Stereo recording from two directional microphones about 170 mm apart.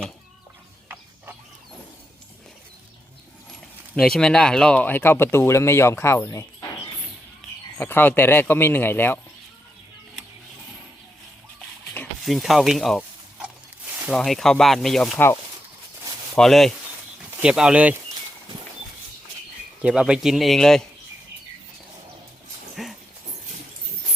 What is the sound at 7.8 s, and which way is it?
Speech, 10° left (ahead or behind).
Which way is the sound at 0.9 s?
15° right (ahead or behind).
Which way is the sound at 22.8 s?
Centre (ahead or behind).